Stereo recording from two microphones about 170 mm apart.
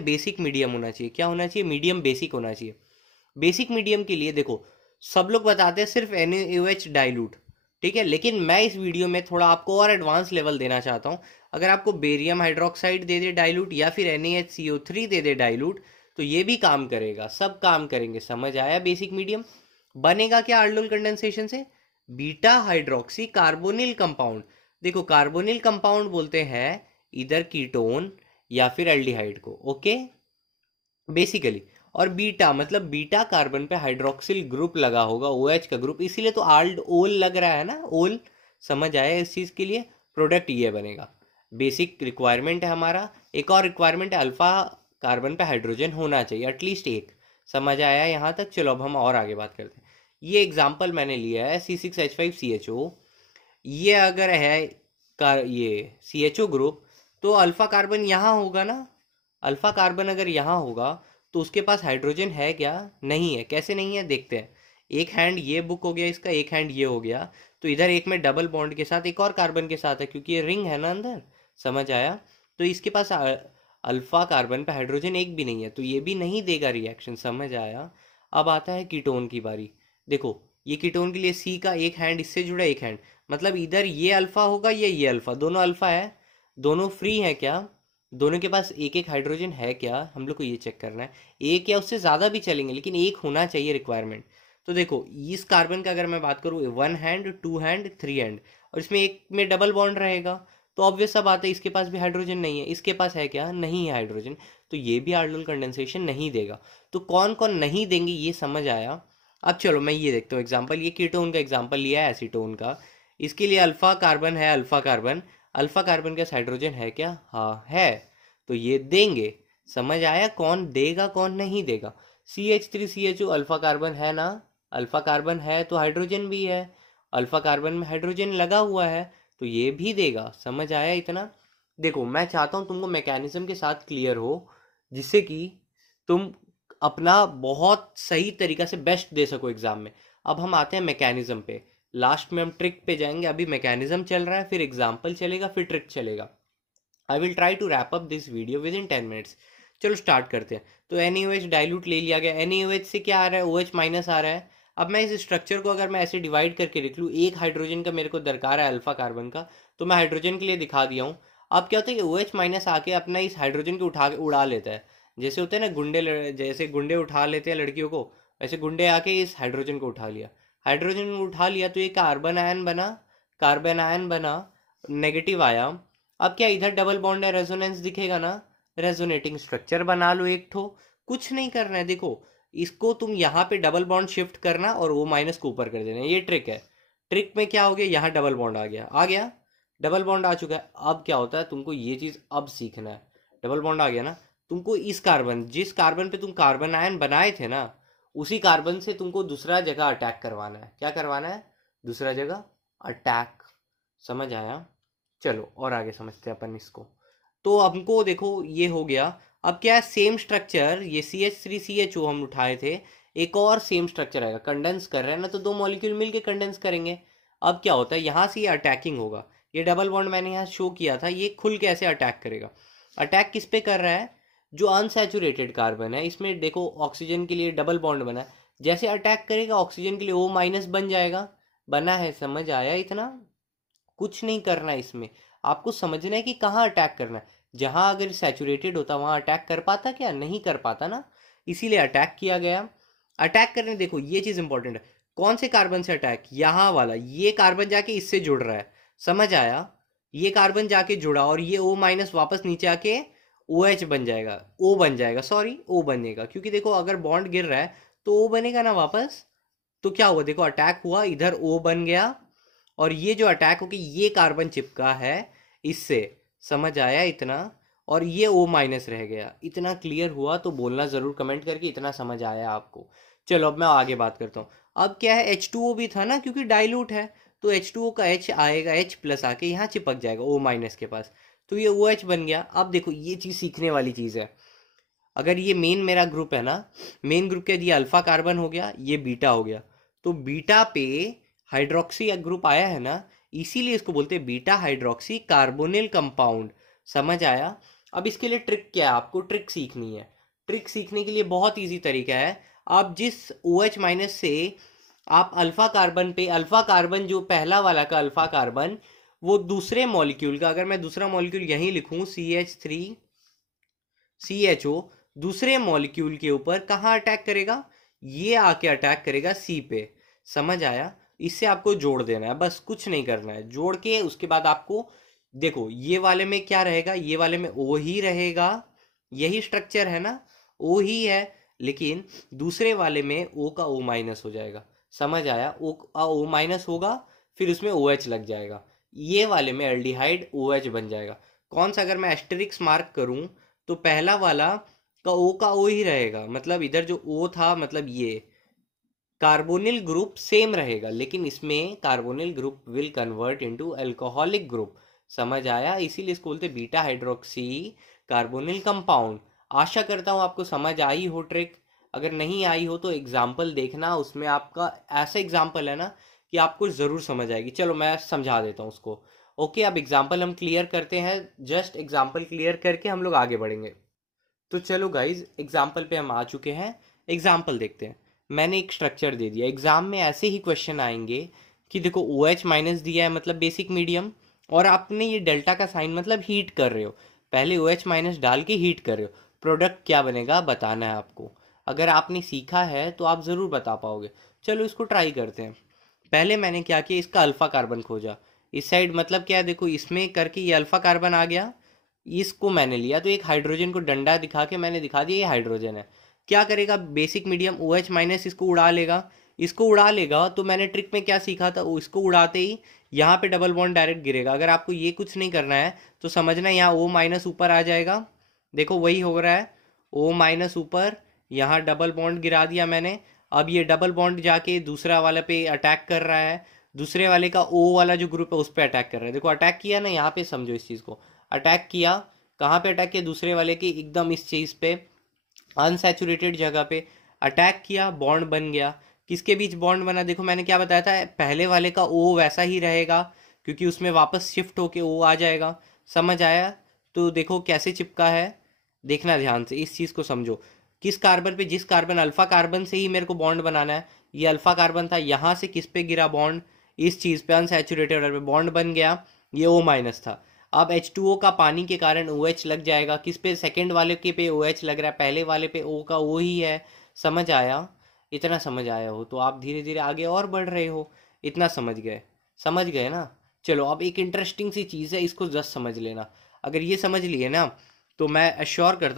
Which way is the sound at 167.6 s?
45° left (ahead or behind).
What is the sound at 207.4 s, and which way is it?
Speech, 40° left (ahead or behind).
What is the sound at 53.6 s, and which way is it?
Speech, 50° left (ahead or behind).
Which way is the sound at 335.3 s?
35° left (ahead or behind).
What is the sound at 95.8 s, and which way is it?
Speech, 50° left (ahead or behind).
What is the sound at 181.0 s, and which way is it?
Speech, 50° left (ahead or behind).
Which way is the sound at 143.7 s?
50° left (ahead or behind).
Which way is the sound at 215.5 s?
25° left (ahead or behind).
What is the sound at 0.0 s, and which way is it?
Speech, 55° left (ahead or behind).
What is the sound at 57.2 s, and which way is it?
Speech, 55° left (ahead or behind).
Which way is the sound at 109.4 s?
55° left (ahead or behind).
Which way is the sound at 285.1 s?
50° left (ahead or behind).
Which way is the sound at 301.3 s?
40° left (ahead or behind).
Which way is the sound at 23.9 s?
65° left (ahead or behind).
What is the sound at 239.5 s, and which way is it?
Speech, 30° left (ahead or behind).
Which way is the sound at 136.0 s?
5° left (ahead or behind).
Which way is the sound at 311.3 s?
55° left (ahead or behind).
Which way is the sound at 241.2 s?
50° left (ahead or behind).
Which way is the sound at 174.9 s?
45° left (ahead or behind).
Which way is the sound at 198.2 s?
30° left (ahead or behind).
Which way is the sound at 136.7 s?
25° left (ahead or behind).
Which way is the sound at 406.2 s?
55° left (ahead or behind).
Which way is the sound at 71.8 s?
40° left (ahead or behind).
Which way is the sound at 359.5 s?
40° left (ahead or behind).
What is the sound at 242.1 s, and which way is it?
Speech, 30° left (ahead or behind).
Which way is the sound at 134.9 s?
15° right (ahead or behind).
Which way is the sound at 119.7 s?
45° left (ahead or behind).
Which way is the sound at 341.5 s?
55° left (ahead or behind).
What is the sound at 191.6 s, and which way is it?
Speech, 30° left (ahead or behind).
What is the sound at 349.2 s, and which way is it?
Speech, 45° left (ahead or behind).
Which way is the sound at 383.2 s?
35° left (ahead or behind).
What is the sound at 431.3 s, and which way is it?
Speech, 35° left (ahead or behind).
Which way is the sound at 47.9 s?
40° left (ahead or behind).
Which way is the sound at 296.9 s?
50° left (ahead or behind).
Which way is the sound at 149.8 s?
55° left (ahead or behind).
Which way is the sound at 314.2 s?
55° left (ahead or behind).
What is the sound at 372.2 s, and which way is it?
Speech, 10° left (ahead or behind).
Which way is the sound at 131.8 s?
15° left (ahead or behind).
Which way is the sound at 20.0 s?
50° left (ahead or behind).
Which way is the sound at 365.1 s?
40° left (ahead or behind).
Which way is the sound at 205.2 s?
15° left (ahead or behind).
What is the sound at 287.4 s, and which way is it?
Speech, 50° left (ahead or behind).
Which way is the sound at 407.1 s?
50° left (ahead or behind).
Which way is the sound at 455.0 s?
40° left (ahead or behind).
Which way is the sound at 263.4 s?
55° left (ahead or behind).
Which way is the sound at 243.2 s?
55° left (ahead or behind).